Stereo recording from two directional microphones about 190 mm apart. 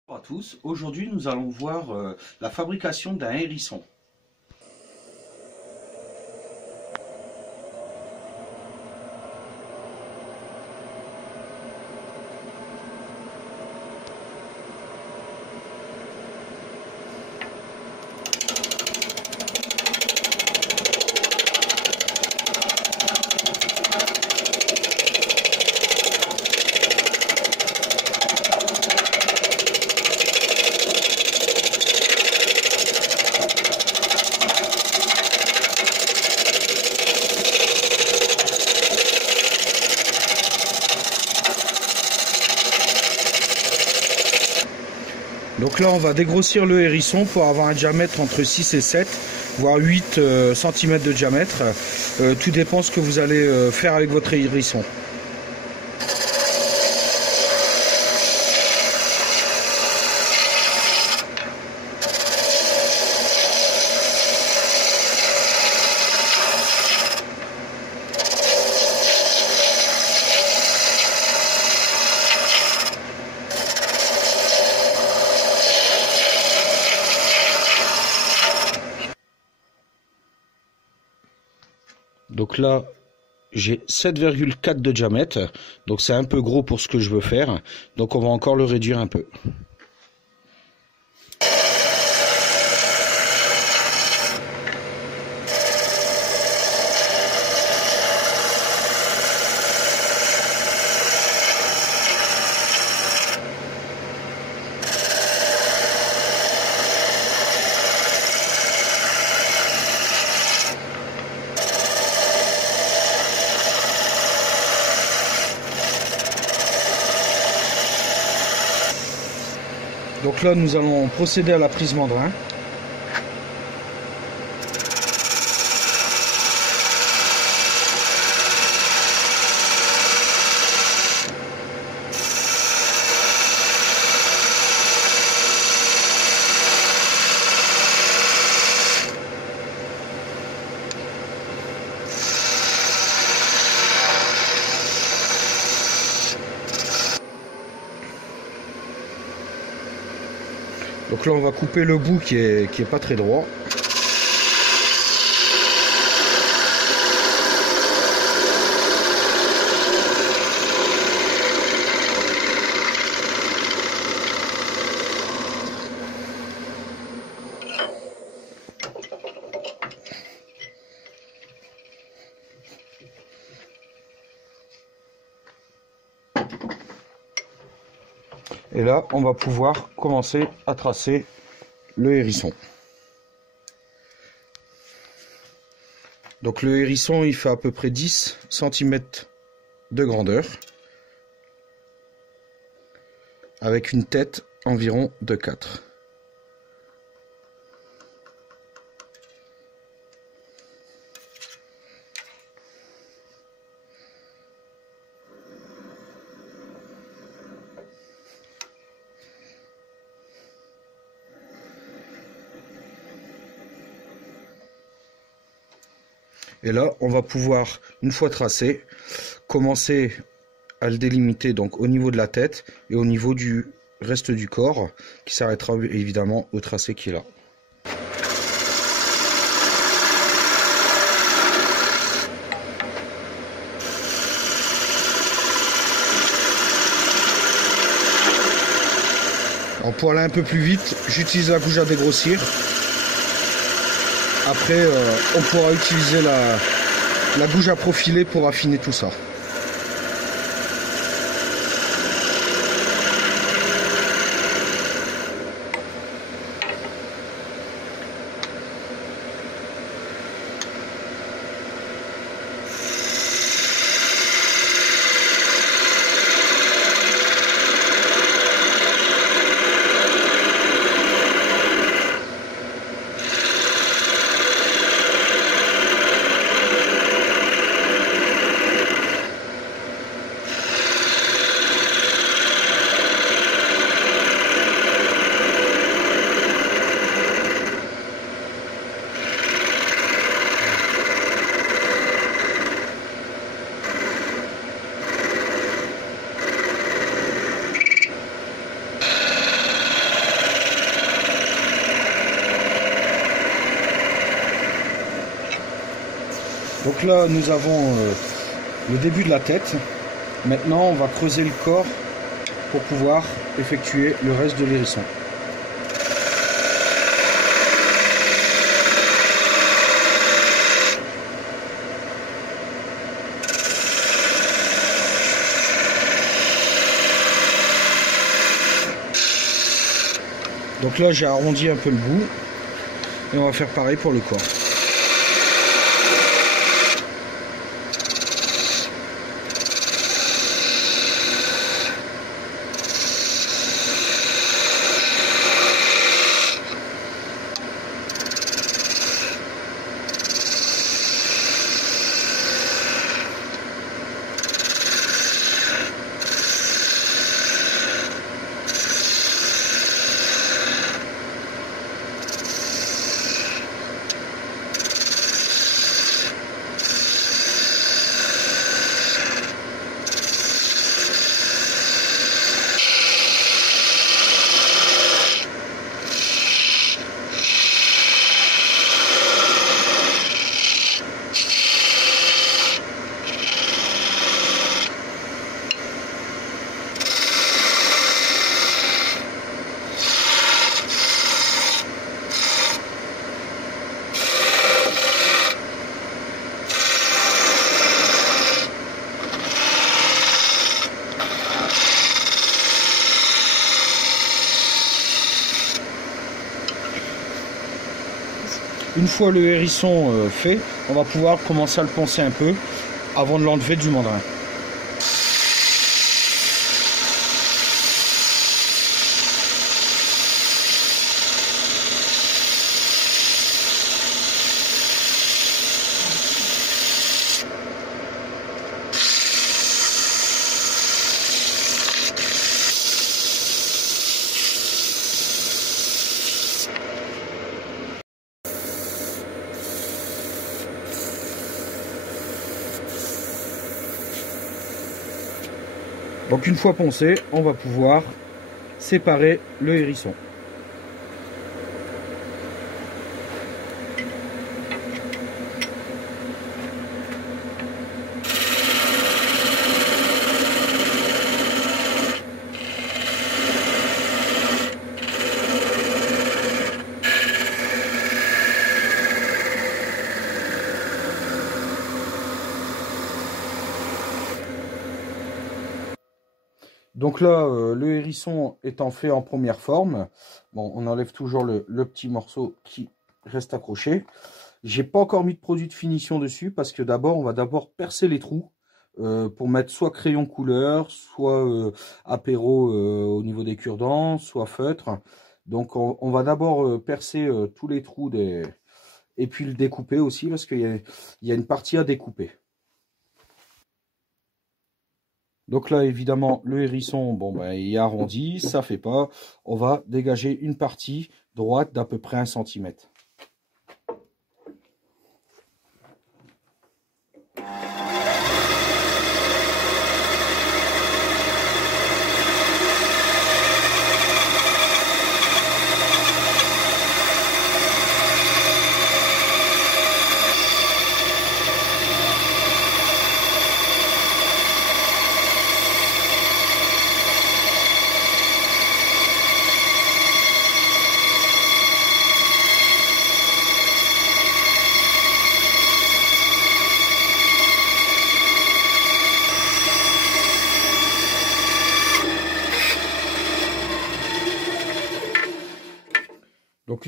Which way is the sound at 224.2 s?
50° right (ahead or behind).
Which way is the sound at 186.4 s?
50° right (ahead or behind).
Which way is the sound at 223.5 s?
50° right (ahead or behind).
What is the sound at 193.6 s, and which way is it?
Speech, 55° right (ahead or behind).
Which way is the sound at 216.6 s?
50° right (ahead or behind).